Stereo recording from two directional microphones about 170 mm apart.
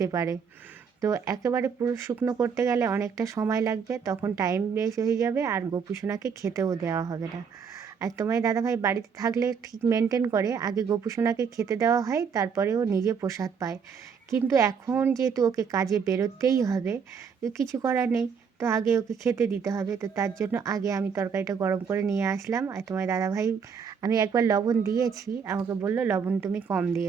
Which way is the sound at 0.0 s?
20° right (ahead or behind).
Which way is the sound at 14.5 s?
20° right (ahead or behind).